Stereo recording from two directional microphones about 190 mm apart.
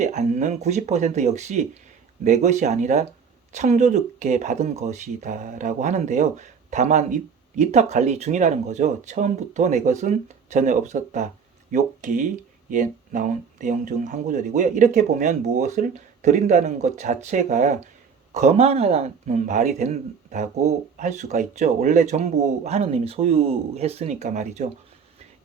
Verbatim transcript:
않는 구십 퍼센트 역시 내 것이 아니라 창조주께 받은 것이다 라고 하는데요. 다만 이, 이탁관리 중이라는 거죠. 처음부터 내 것은 전혀 없었다. 욥기에 나온 내용 중 한 구절이고요. 이렇게 보면 무엇을 드린다는 것 자체가 거만하다는 말이 된다고 할 수가 있죠. 원래 전부 하느님이 소유했으니까 말이죠.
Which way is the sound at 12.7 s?
40° right (ahead or behind).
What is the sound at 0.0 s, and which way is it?
Speech, 40° right (ahead or behind).